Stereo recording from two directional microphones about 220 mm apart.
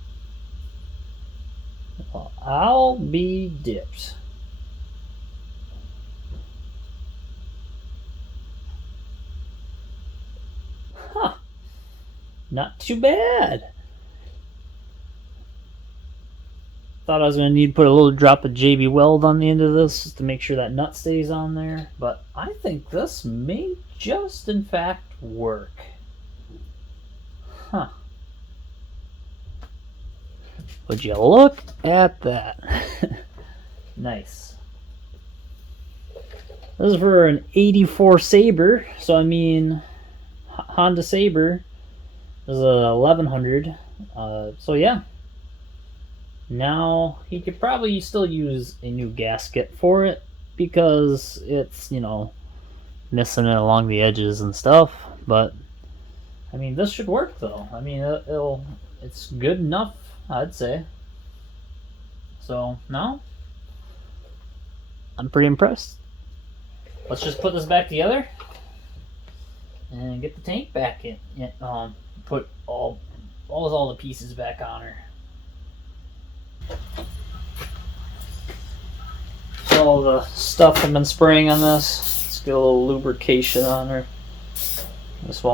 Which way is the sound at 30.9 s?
30° right (ahead or behind).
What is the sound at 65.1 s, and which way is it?
Speech, 25° right (ahead or behind).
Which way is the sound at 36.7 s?
35° right (ahead or behind).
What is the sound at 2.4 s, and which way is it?
Speech, 25° right (ahead or behind).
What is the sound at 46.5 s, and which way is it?
Speech, 30° right (ahead or behind).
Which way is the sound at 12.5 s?
30° right (ahead or behind).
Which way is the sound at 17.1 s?
30° right (ahead or behind).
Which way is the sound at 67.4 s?
25° right (ahead or behind).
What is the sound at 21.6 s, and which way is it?
Speech, 20° right (ahead or behind).